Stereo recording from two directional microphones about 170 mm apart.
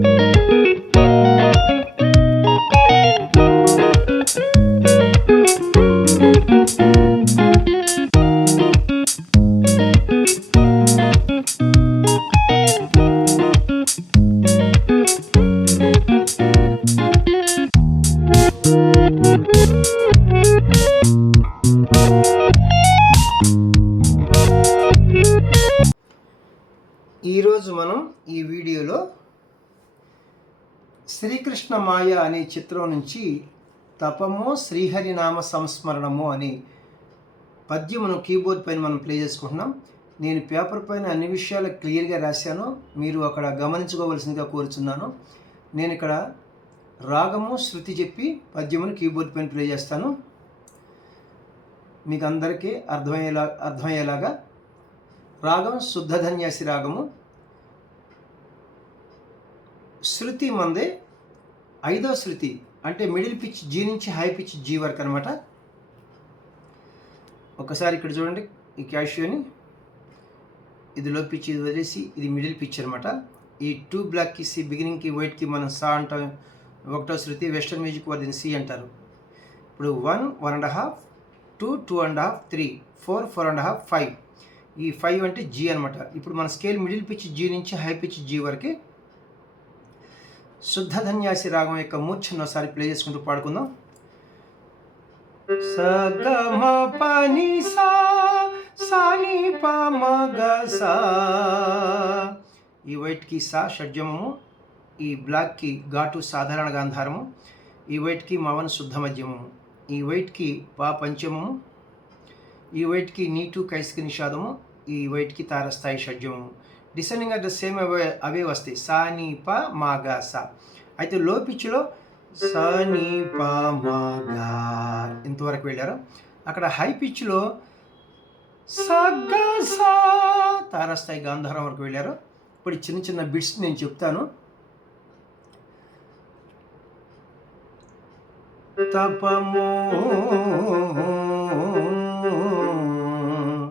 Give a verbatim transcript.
ఈరోజు మనం ఈ వీడియోలో శ్రీకృష్ణ మాయ అనే చిత్రం నుంచి తపమో శ్రీహరినామ సంస్మరణము అనే పద్యమును కీబోర్డ్ పైన మనం ప్లే చేసుకుంటున్నాం. నేను పేపర్ పైన అన్ని విషయాలు క్లియర్గా రాశాను, మీరు అక్కడ గమనించుకోవలసిందిగా కోరుచున్నాను. నేను ఇక్కడ రాగము శృతి చెప్పి పద్యమును కీబోర్డ్ పైన ప్లే చేస్తాను, మీకు అందరికీ అర్థమయ్యేలా అర్థమయ్యేలాగా. రాగం శుద్ధ ధన్యాసి రాగము. శృతి మందే ఐదో శృతి, అంటే మిడిల్ పిచ్ జీ నుంచి హై పిచ్ జీ వరకు అనమాట. ఒకసారి ఇక్కడ చూడండి, ఈ క్యాషియోని ఇది లో పిచ్, ఇది వదిలేసి ఇది మిడిల్ పిచ్ అనమాట. ఈ టూ బ్లాక్ కి సి, బిగినింగ్కి వైట్కి మనం సా అంటాం. ఒకటో శృతి వెస్టర్న్ మ్యూజిక్ వర్దిని సి అంటారు. ఇప్పుడు one one and half, two two and half, three four four and half, five. ఈ ఫైవ్ అంటే జీ అనమాట. ఇప్పుడు మన స్కేల్ మిడిల్ పిచ్ జీ నుంచి హై పిచ్ జీ వరకు శుద్ధ ధన్యాసి రాగం యొక్క మూర్ఛను ఒకసారి ప్లే చేసుకుంటూ పాడుకుందాం. సగమ పని సా సాని ప మగ సా. ఈ వైట్కి సా షడ్జమము, ఈ బ్లాక్కి ఘాటు సాధారణ గాంధారము, ఈ వైట్కి మవన్ శుద్ధ మధ్యమము, ఈ వైట్కి పా పంచమము, ఈ వైట్కి నీటు కైస్కి నిషాదము, ఈ వైట్కి తారస్థాయి షడ్జమము. డిసెండింగ్ అట్ ద సేమ్ అవే అవే వస్తాయి, సా నీ ప మా గా సా. అయితే లో పిచ్లో సా నీ ప మా గా ఇంతవరకు వెళ్ళారు. అక్కడ హై పిచ్లో సా గా సా తారస్థాయి గాంధారం వరకు వెళ్ళారు. ఇప్పుడు చిన్న చిన్న బిట్స్ నేను చెప్తాను. తపమో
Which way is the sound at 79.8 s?
15° left (ahead or behind).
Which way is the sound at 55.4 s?
20° left (ahead or behind).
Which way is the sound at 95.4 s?
10° left (ahead or behind).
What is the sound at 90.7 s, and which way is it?
Speech, 15° left (ahead or behind).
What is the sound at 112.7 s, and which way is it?
Speech, 10° left (ahead or behind).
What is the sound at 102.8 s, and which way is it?
Speech, 10° left (ahead or behind).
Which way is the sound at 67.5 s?
15° left (ahead or behind).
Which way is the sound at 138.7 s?
15° left (ahead or behind).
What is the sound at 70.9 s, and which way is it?
Speech, 15° left (ahead or behind).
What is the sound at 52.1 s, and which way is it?
Speech, 20° left (ahead or behind).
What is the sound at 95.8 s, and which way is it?
Music, 10° left (ahead or behind).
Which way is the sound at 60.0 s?
15° left (ahead or behind).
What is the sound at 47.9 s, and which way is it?
Speech, 20° left (ahead or behind).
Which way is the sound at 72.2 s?
15° left (ahead or behind).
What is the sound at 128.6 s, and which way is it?
Female singing, 10° left (ahead or behind).